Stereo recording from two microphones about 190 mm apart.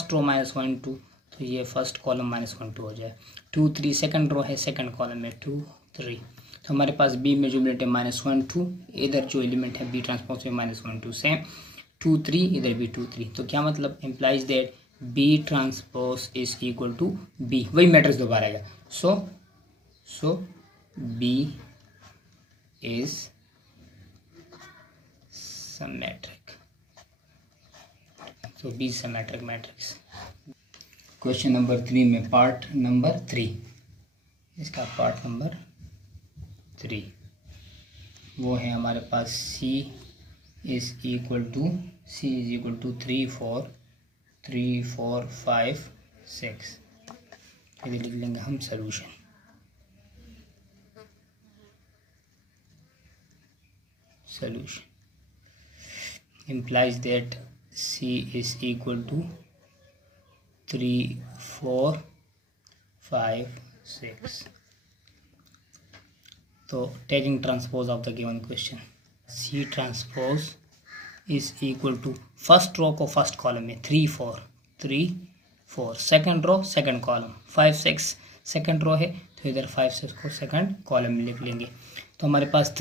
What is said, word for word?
First rho minus one two, तो ये first column minus one two हो जाए। टू थ्री सेकंड रो है, सेकंड कॉलम में टू थ्री, तो हमारे पास बी में जो एलिमेंट है माइनस वन टू, इधर जो एलिमेंट है बी ट्रांसपोज में minus one two, same to three, इधर भी टू थ्री। तो क्या मतलब, implies that B transpose is equal to be, वही मैट्रिक्स दोबारा आएगा। सो सो B is symmetric, so B symmetric matrix। Question number three में पार्ट नंबर थ्री, इसका पार्ट नंबर थ्री वो है हमारे पास C is equal to C is equal to three four three four five six, ये लिख लेंगे हम solution. Solution implies that C is equal to three, four, five, six. So taking transpose of the given question, C transpose is equal to first row को first column में three, four, three, four, second row second column five, six, second row है तो इधर five, six को second column में लिख लेंगे। तो हमारे पास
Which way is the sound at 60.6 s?
40° right (ahead or behind).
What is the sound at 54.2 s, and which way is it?
Speech, 45° right (ahead or behind).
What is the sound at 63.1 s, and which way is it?
Speech, 40° right (ahead or behind).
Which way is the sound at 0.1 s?
30° right (ahead or behind).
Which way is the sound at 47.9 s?
40° right (ahead or behind).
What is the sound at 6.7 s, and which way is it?
Speech, 30° right (ahead or behind).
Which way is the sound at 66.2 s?
40° right (ahead or behind).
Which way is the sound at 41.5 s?
50° right (ahead or behind).